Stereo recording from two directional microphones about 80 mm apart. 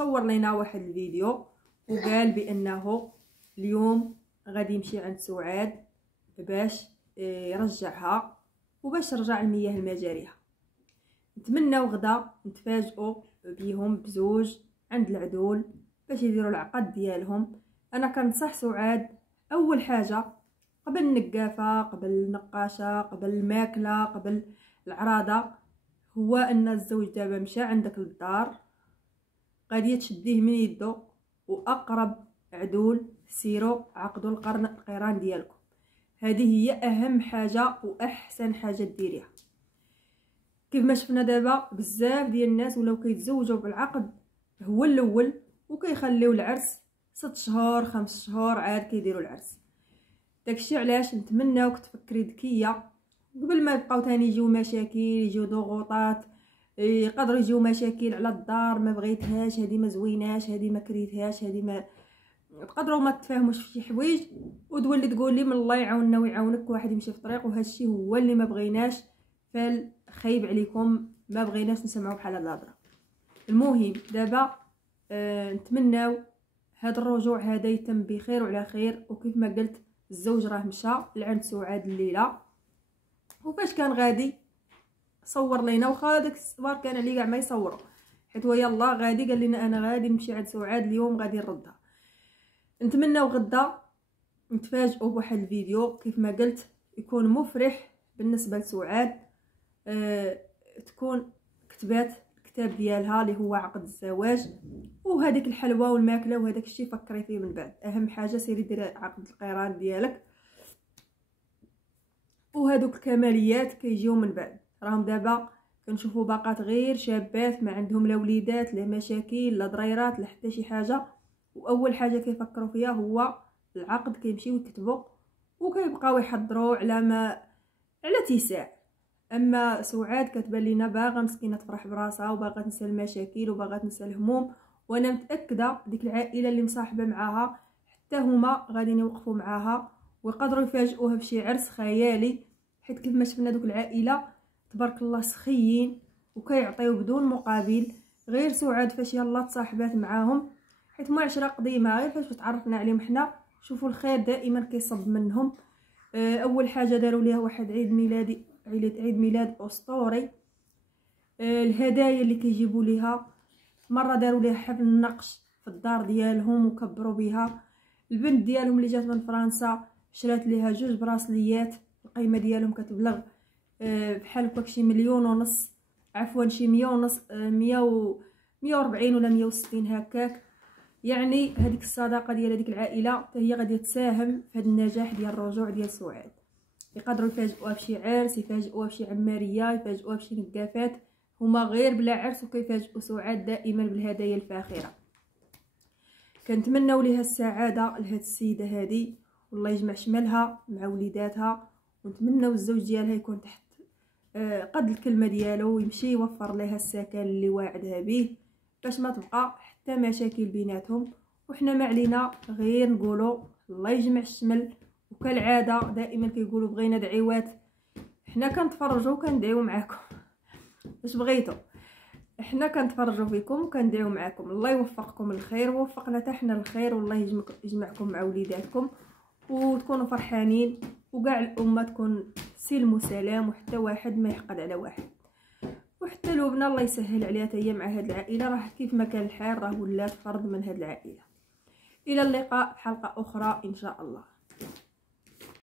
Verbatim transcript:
صور لنا واحد الفيديو وقال بانه اليوم غادي يمشي عند سعاد باش يرجعها وباش يرجع المياه لمجاريها. نتمناو غدا نتفاجئوا بيهم بزوج عند العدول باش يديروا العقد ديالهم. انا كنصح سعاد اول حاجه قبل النقافه، قبل النقاشه، قبل الماكله، قبل العراضه، هو ان الزوج دابا مشى عندك للدار غادي تشديه من يدو واقرب عدول سيروا عقدوا القرن القيران ديالكم. هذه هي اهم حاجه واحسن حاجه ديريها. كيف ما شفنا دابا بزاف ديال الناس ولاو كيتزوجوا بالعقد هو الاول وكيخليو العرس ست شهور خمس شهور عاد كيديروا العرس. داكشي علاش نتمناوك تفكري ذكيه قبل ما يبقاو ثاني يجيو مشاكل، يجيو ضغوطات، يقدروا يجيو مشاكل على الدار ما بغيتهاش، هذه ما زويناش، هذه ما كريتهاش، هذه ما تقدروا ما تفاهموش في شي حوايج وتولي تقول لي من الله يعاوننا ويعاونك واحد يمشي في طريق. وهذا الشيء هو اللي ما بغيناش، فالخايب عليكم ما بغيناش نسمعوا بحال هاد الهضره. المهم دابا آه نتمناو هذا الرجوع هذا يتم بخير وعلى خير. وكيف ما قلت الزوج راه مشى لعند سعاد الليله، وفاش كان غادي صور لينا واخا داك الصور كان عليه كاع ما يصوروا، حيت هو يلا غادي قال لنا انا غادي نمشي عند سعاد اليوم غادي نردها. نتمناو غدا نتفاجئوا بواحد الفيديو كيف ما قلت يكون مفرح بالنسبه لسعاد. أه تكون كتبات الكتاب ديالها اللي هو عقد الزواج، وهذيك الحلوى والماكله وهذاك الشيء فكري فيه من بعد. اهم حاجه سيري ديري عقد القيران ديالك، وهذوك الكماليات كيجيو من بعد. راهم دابا كنشوفوا باقات غير شابات ما عندهم لا وليدات لا مشاكل لا ضريرات لا حتى شي حاجه، واول حاجه كيفكروا فيها هو العقد. كيمشيو يكتبوا وكيبقاو يحضروا على ما على تيساع. اما سعاد كتبان لينا باغا مسكينه تفرح براسها وباغا تنسى المشاكل وباغا تنسى الهموم، وانا متاكده ديك العائله اللي مصاحبه معاها حتى هما غادي يوقفوا معاها ويقدروا يفاجئوها بشي عرس خيالي. حيت كيف ما شفنا دوك العائله تبارك الله سخيين وكيعطيو بدون مقابل. غير سعاد فاش يلا تصاحبات معاهم، حيت ما عشره قديمه غير فاش تعرفنا عليهم حنا. شوفوا الخير دائما كيصب منهم. اول حاجه داروا ليها واحد عيد ميلادي عيد ميلاد اسطوري. الهدايا اللي كيجيبوا ليها، مره داروا ليها حفل النقش في الدار ديالهم وكبروا بها. البنت ديالهم اللي جات من فرنسا شرات ليها جوج براسليات القيمه ديالهم كتبلغ بحال هكاك شي مليون ونص، عفوا شي مية ونص، مية مية وأربعين ولا مية وستين هكاك. يعني هذيك الصداقه ديال هذيك العائله حتى هي غادي تساهم في هذا النجاح ديال الرجوع ديال سعاد. يقدروا يفاجئوها بشي عرس، يفاجئوها بشي عماريه، يفاجئوها بشي نقافات، هما غير بلا عرس وكيفاجئوا سعاد دائما بالهدايا الفاخره. كنتمناو ليها السعاده لهاد السيده هذه، والله يجمع شمالها مع وليداتها. ونتمناو الزوج ديالها يكون تحت قد الكلمه ديالو ويمشي يوفر لها السكن اللي واعدها به باش ما تبقى حتى مشاكل بيناتهم. وحنا ما علينا غير نقولوا الله يجمع الشمل. وكالعاده دائما كيقولوا بغينا دعيوات، حنا كنتفرجوا وكندعيو معاكم باش بغيتوا. حنا كنتفرجوا فيكم وكندعيو معاكم. الله يوفقكم للخير ووفقنا حتى حنا للخير، والله يجمعكم مع وليداتكم وتكونوا فرحانين وكاع الامه تكون سلم وسلام وحتى واحد ما يحقد على واحد. وحتى لبنى الله يسهل عليها هي مع هاد العائله، راه كيف ما كان الحال راه ولات فرد من هاد العائله. الى اللقاء في حلقه اخرى ان شاء الله.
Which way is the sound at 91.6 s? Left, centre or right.
Left.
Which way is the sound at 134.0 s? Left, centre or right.
Left.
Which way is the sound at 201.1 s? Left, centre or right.
Left.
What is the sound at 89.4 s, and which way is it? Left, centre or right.
A woman's voice, left.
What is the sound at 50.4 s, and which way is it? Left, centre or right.
Speech, left.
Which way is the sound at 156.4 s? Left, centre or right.
Left.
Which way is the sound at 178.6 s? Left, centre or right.
Left.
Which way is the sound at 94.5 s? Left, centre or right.
Left.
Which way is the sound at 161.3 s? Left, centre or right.
Left.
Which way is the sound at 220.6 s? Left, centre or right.
Left.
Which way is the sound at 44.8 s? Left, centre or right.
Left.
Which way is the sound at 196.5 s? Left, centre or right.
Left.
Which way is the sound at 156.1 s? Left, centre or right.
Left.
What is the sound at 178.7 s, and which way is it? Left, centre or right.
A woman's voice, left.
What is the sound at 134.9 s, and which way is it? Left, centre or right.
A woman's voice, left.